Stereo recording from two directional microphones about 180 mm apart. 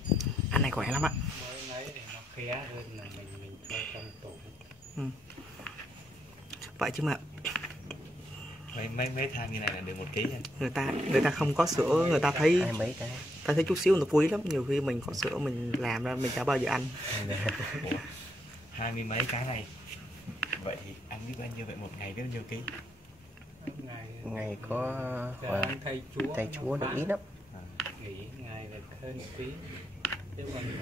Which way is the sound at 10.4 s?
Centre (ahead or behind).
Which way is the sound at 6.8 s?
Centre (ahead or behind).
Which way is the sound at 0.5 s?
Centre (ahead or behind).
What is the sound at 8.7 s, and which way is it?
Speech, 50° left (ahead or behind).